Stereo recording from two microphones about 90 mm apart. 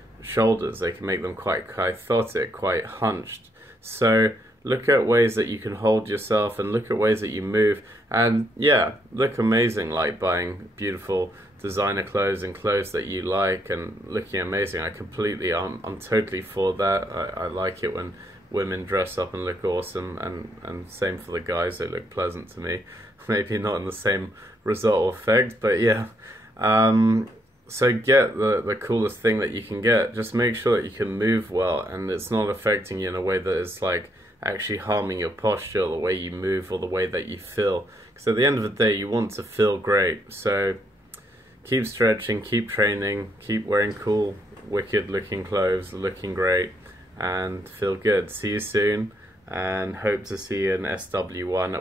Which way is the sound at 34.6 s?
30° right (ahead or behind).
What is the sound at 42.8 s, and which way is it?
Speech, 40° right (ahead or behind).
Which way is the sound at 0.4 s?
35° right (ahead or behind).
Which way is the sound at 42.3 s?
55° right (ahead or behind).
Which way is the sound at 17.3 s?
45° right (ahead or behind).